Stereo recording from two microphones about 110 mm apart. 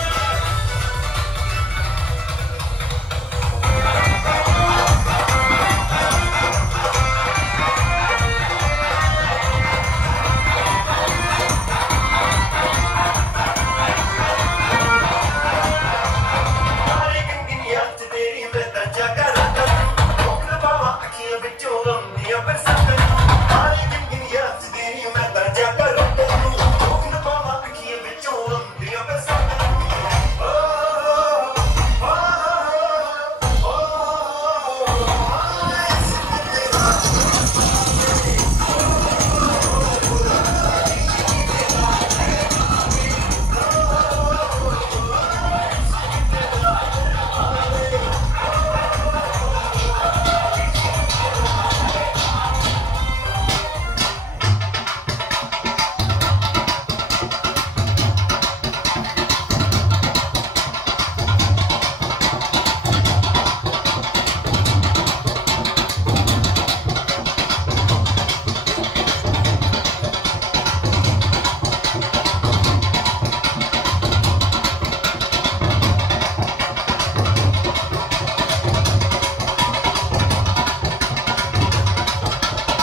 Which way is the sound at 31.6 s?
25° right (ahead or behind).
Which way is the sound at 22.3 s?
15° left (ahead or behind).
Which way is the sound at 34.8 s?
15° right (ahead or behind).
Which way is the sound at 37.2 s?
55° right (ahead or behind).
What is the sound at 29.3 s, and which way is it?
Music, 15° right (ahead or behind).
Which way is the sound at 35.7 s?
30° right (ahead or behind).